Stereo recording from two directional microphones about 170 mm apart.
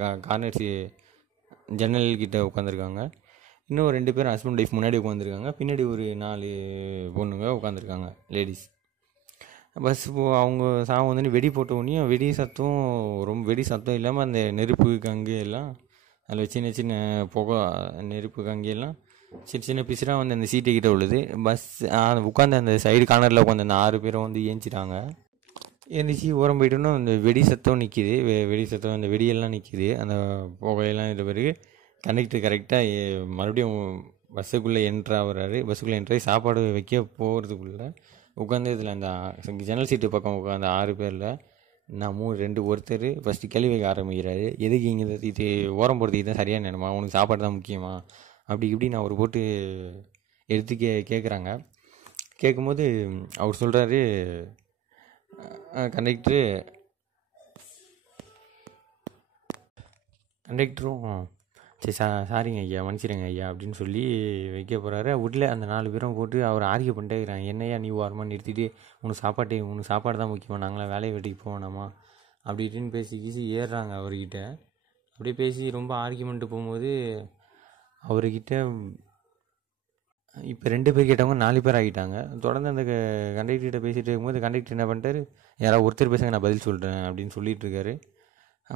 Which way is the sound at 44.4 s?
45° right (ahead or behind).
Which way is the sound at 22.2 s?
50° right (ahead or behind).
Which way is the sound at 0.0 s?
40° right (ahead or behind).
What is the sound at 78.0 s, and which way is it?
Speech, 45° right (ahead or behind).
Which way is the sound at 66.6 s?
45° right (ahead or behind).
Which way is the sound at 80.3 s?
50° right (ahead or behind).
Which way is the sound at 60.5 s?
45° right (ahead or behind).